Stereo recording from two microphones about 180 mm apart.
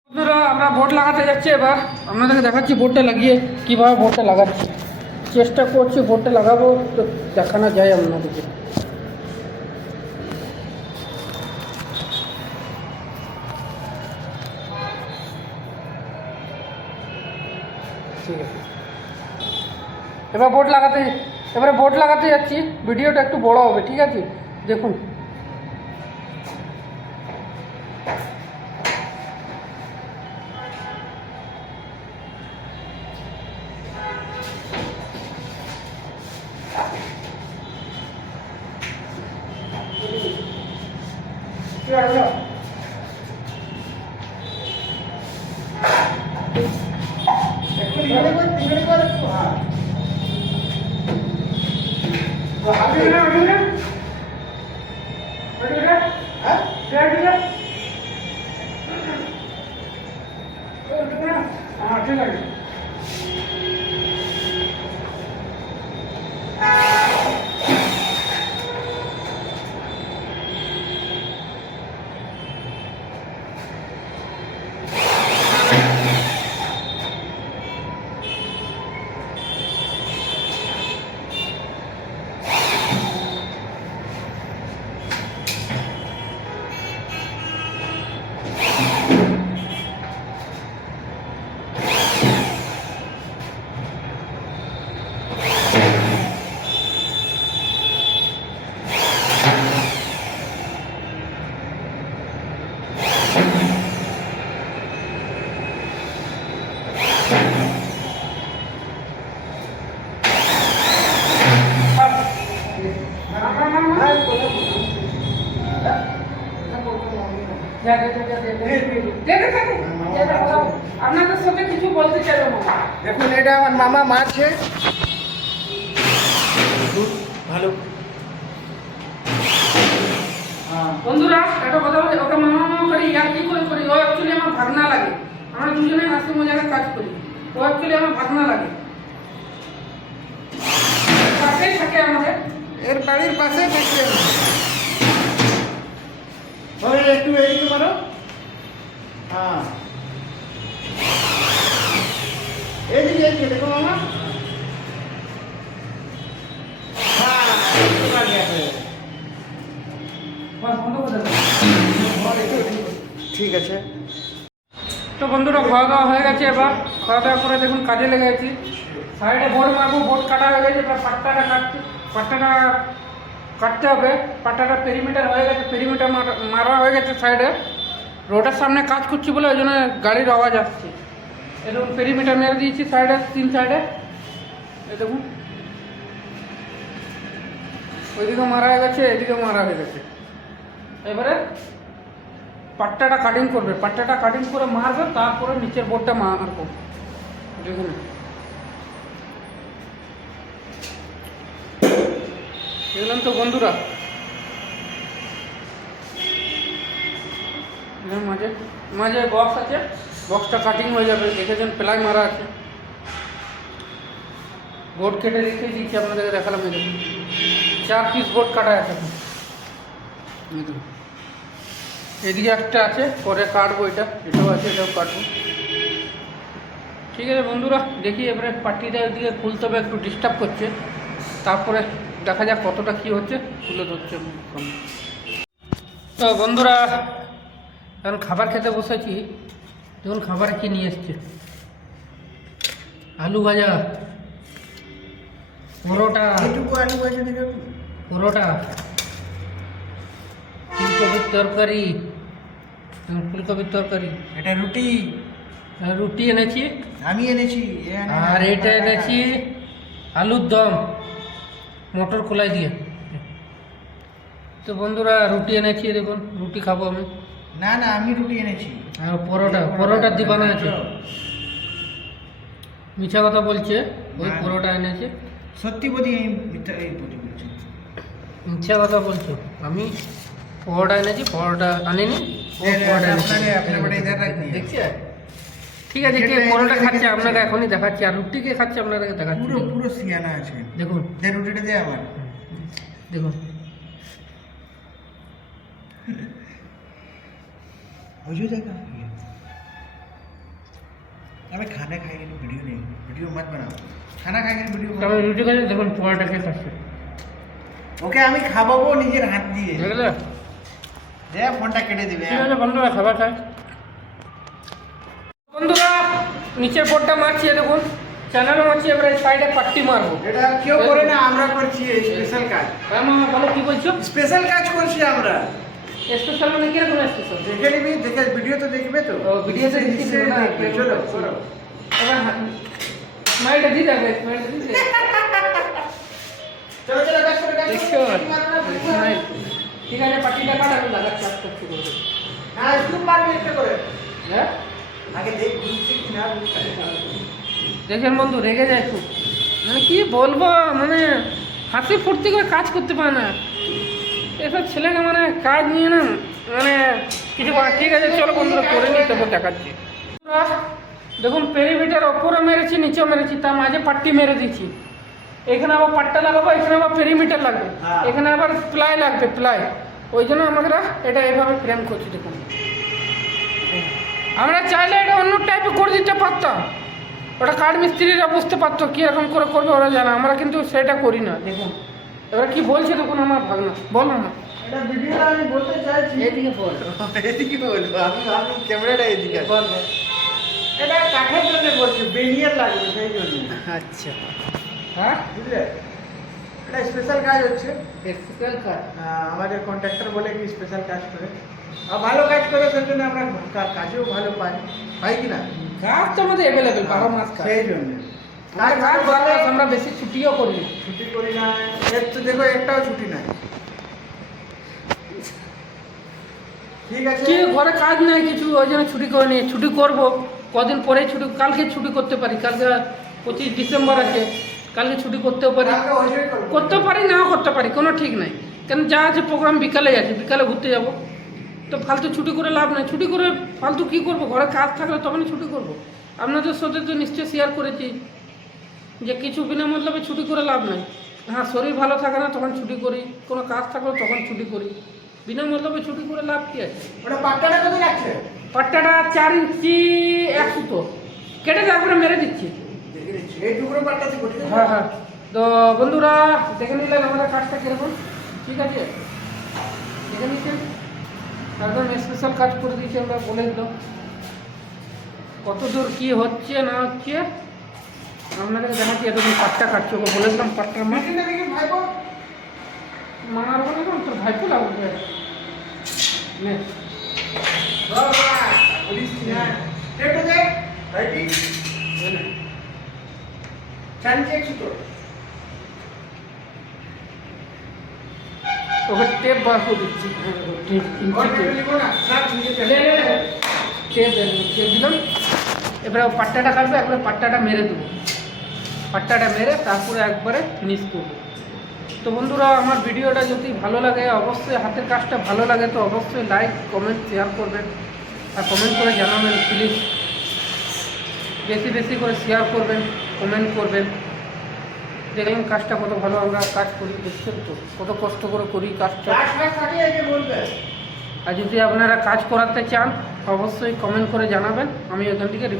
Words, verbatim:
বন্ধুরা আমরা বোর্ড লাগাতে যাচ্ছি, এবার আপনাদেরকে দেখাচ্ছি বোর্ডটা লাগিয়ে কীভাবে বোর্ডটা লাগাচ্ছি। চেষ্টা করছি বোর্ডটা লাগাবো, তো দেখানো যায় আপনাদেরকে। ঠিক আছে, এবার বোর্ড লাগাতে এবারে বোর্ড লাগাতে যাচ্ছি। ভিডিওটা একটু বড় হবে, ঠিক আছে, দেখুন। আপনাদের সাথে কিছু বলতে চাইব না। দেখুন, এটা আমার মামা মারছে ভালো। বন্ধুরা একটা কথা বলি, ওকে মামা মামা করি ইয়ার কি করে করি, ও অ্যাকচুয়ালি আমার ভাগনা লাগে। আমরা দুজনে হাসি মজাকে কাজ করি, ও অ্যাকচুয়ালি আমার ভাগনা লাগে। পাশেই থাকে আমাদের, এর বাড়ির পাশেই থাকে। একটু এদিকে মারো। হ্যাঁ, এদিকে এদিকে দেখো মামা। ঠিক আছে, তো বন্ধুরা খাওয়া দাওয়া হয়ে গেছে। এবার খাওয়া দাওয়া করে দেখুন কাজে লেগে গেছি। সাইডে বোর্ড মারবো, বোর্ড কাটা হয়ে গেছে। এবার পাট্টাটা কাটতে পাট্টাটা কাটতে হবে। পাট্টাটা পেরিমিটার হয়ে গেছে, পেরিমিটার মারা হয়ে গেছে সাইডে। রোডের সামনে কাজ করছি বলে ওই জন্য গাড়ির আওয়াজ আসছে। এরকম পেরিমিটার মেরে দিয়েছি সাইডে, তিন সাইডে। এই দেখুন, ওইদিকে মারা হয়ে গেছে, এদিকে মারা হয়ে গেছে। এবারে পাট্টাটা কাটিং করবে, পাট্টাটা কাটিং করে মারবে, তারপরে নিচের বোর্ডটা মারবো। দেখুন, দেখলাম তো বন্ধুরা, মাঝে মাঝে বক্স আছে, বক্সটা কাটিং হয়ে যাবে। দেখেছেন প্লাই মারা আছে, বোর্ড কেটে রেখে দিচ্ছি, আপনাদেরকে দেখালাম। এই দেখুন, চার পিস বোর্ড কাটা আছে। এদিকে একটা আছে, পরে কাটবো। এটা এটাও আছে, এটাও কাটবো। ঠিক আছে বন্ধুরা, দেখি এবারে পার্টিটা এদিকে খুলতে হবে, একটু ডিস্টার্ব করছে। তারপরে দেখা যাক কতটা কী হচ্ছে, তুলে ধরছে। তো বন্ধুরা এখন খাবার খেতে বসেছি। দেখুন খাবারে কি নিয়ে এসছে, আলু ভাজা, পরোটা, আলু ভাজা পরোটা, ফুলকপির তরকারি, ফুলকপির তরকারি, এটা রুটি, রুটি এনেছি আমি এনেছি, আর এটা এনেছি আলুর দম মটর কলাই দিয়ে। তো বন্ধুরা রুটি এনেছি, দেখুন রুটি খাবো আমি। না না আমি রুটি এনেছি। আর পরোটা, পরোটার দীপানা আছে, মিথ্যা কথা বলছে, ওই পরোটা এনেছে। সত্যি বলি মিথ্যা বলছে, মিথ্যা কথা বলছো। আমি পরোটা এনেছি, পরোটা আনিনি। দেখছি ঠিক আছে, কে পরোটা খাচ্ছে আপনাকে এখনই দেখাচ্ছি, আর রুটি কে খাচ্ছে আপনাকে দেখাচ্ছি। পুরো পুরো সিয়ানা আছে, দেখুন রুটিটা দে আমার, দেখুন अबे खाना खाएंगे तो वीडियो नहीं, वीडियो मत बनाओ। खाना खाएंगे वीडियो तब রুটি খাই, দেখুন পরোটা কে খাচ্ছে। ওকে আমি খাওয়াবো নিজের হাত দিয়ে, বুঝলে? দে ফোনটা কেটে দিবে। ঠিক আছে বন্ধুরা, খাবার খাই। বন্ধুরা নিচের বোর্ডটা মারছি, দেখুন চ্যানেলে মারছি, এবারে সাইডে পাট্টি মারবো। এটা কেউ করে না, আমরা করছি স্পেশাল কাজ। হ্যাঁ মামা বলো কি বলছো? স্পেশাল কাজ করছি আমরা। স্পেশাল মানে কি রকম স্পেশাল? দেখে নিবি, দেখে ভিডিও তো দেখবে তো। ও ভিডিও তো দেখবে না, চলো করো। এবার স্মাইলটা দি দাও, স্মাইলটা দি দাও। চলো চলো কাজ করে কাজ করে স্মাইল। ঠিক আছে পাটিটা কাটা, আমি লাগাচ্ছি আস্তে আস্তে করে। হ্যাঁ একটু মারবে একটা করে। হ্যাঁ আগে দেখ বুঝছি কি না বুঝছি। দেখেন বন্ধু রেগে যায় খুব, মানে কি বলবো, মানে হাসি ফুর্তি করে কাজ করতে পারে না এসব ছেলেকে, মানে কাজ নিয়ে না মানে কিছু। ঠিক আছে চলো বন্ধুরা করে নিই, তখন দেখাচ্ছি। দেখুন পেরিমিটার ওপরে মেরেছি, নিচেও মেরেছি, তার মাঝে পাট্টি মেরে দিচ্ছি। এখানে আবার পাট্টা লাগাবো, এখানে আবার পেরিমিটার লাগবে, এখানে আবার প্লাই লাগবে, প্লাই। ওই জন্য আমরা এটা এইভাবে ফ্রেম করছি। দেখুন আমরা চাইলে এটা অন্য টাইপে করে দিতে পারতাম, ওটা কাঠ মিস্ত্রিরা বুঝতে পারতো কীরকম করে করবে, ওরা জানে। আমরা কিন্তু সেটা করি না। দেখুন এবার কি বলছে দেখুন আমার ভাগনা, বলো না। এটা ভিডিওটা আমি বলতে চাইছি, এদিকে বল, এদিকে বলবো আমি, আমি ক্যামেরাটা এদিকে বলবো। এটা কাঠের জন্য বলছি, বেনিয়ার লাগবে সেই জন্য। আচ্ছা হ্যাঁ বুঝলে, এটা স্পেশাল কাজ হচ্ছে। স্পেশাল কাজ আমাদের কন্ট্রাক্টর বলে কি স্পেশাল কাজ করে, আর ভালো কাজ করে, সেই জন্য আমরা কাজেও ভালো পাই, পাই কি না? কাজ তো আমাদের অ্যাভেলেবেল বারো মাস, সেই জন্য। আর কাজ ভালো, আমরা বেশি ছুটিও করি না, ছুটি করি না। এর তো দেখো একটাও ছুটি নাই। ঠিক আছে কি ঘরে কাজ নাই কিছু, ওই জন্য ছুটি করে নিই। ছুটি করবো কদিন পরে, ছুটি কালকে ছুটি করতে পারি, কালকে পঁচিশ ডিসেম্বর আছে, কালকে ছুটি করতেও পারি, করতেও পারি নাও করতে পারি, কোনো ঠিক নাই। কেন যা আছে প্রোগ্রাম বিকালে আছে, বিকালে ঘুরতে যাবো, তো ফালতু ছুটি করে লাভ নেই। ছুটি করে ফালতু কী করবো, ঘরে কাজ থাকলে তখনই ছুটি করবো। আপনাদের সাথে তো নিশ্চয়ই শেয়ার করেছি যে কিছু বিনা মতলবে ছুটি করে লাভ নেই। হ্যাঁ শরীর ভালো থাকে না তখন ছুটি করি, কোনো কাজ থাকলে তখন ছুটি করি, বিনা মতলবে ছুটি করে লাভ কী আছে? ওটা পাট্টাটা কত লাগছে? পাট্টাটা চার ইঞ্চি এক সুতো কেটে তারপরে মেরে দিচ্ছি। এই টুকরো পাট্টা থেকে? হ্যাঁ হ্যাঁ। তো বন্ধুরা দেখে নিলেন আমাদের কাজটা কীরকম, ঠিক আছে দেখে নিচ্ছেন, একদম স্পেশাল কাজ করে দিয়েছি আমরা, বলে দিল কত দূর কী হচ্ছে না হচ্ছে আপনাদের দেখাচ্ছি। এতদিন পাট্টা কাটছি, ওকে বলে দিলাম পাট্টার মা মানার বলে না, তোর ভাইপো লাগবে ওকে টেপ বার করে দিচ্ছি। টেপ টেপ দিলাম, এবারে পাট্টাটা কাটবে, একবারে পাট্টাটা মেরে দেবো, পাট্টাটা মেরে তারপরে একবারে ফিনিশ করবো। তো বন্ধুরা আমার ভিডিওটা যদি ভালো লাগে, অবশ্যই হাতের কাজটা ভালো লাগে তো অবশ্যই লাইক কমেন্ট শেয়ার করবেন, আর কমেন্ট করে জানাবেন প্লিজ, বেশি বেশি করে শেয়ার করবেন, কমেন্ট করবেন। দেখলাম কাজটা কত ভালো আমরা কাজ করি, দেখছেন তো কত কষ্ট করে করি কাজটা। আর যদি আপনারা কাজ করাতে চান অবশ্যই কমেন্ট করে জানাবেন, আমি ওখান থেকে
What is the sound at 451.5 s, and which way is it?
A man's voice, 5° right (ahead or behind).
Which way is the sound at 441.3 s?
Centre (ahead or behind).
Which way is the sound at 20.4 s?
Centre (ahead or behind).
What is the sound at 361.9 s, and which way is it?
A woman's voice, 15° right (ahead or behind).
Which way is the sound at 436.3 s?
Centre (ahead or behind).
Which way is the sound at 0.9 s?
5° right (ahead or behind).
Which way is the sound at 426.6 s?
5° right (ahead or behind).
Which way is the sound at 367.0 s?
15° right (ahead or behind).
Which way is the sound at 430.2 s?
5° left (ahead or behind).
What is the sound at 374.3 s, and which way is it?
A woman's voice, 10° right (ahead or behind).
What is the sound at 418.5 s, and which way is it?
A man's voice, 15° left (ahead or behind).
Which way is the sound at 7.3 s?
10° right (ahead or behind).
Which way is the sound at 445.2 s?
Centre (ahead or behind).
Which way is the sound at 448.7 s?
10° right (ahead or behind).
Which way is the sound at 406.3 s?
35° left (ahead or behind).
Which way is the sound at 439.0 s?
Centre (ahead or behind).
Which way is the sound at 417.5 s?
25° left (ahead or behind).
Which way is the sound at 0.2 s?
10° right (ahead or behind).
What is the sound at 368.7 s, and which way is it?
A woman's voice, 15° right (ahead or behind).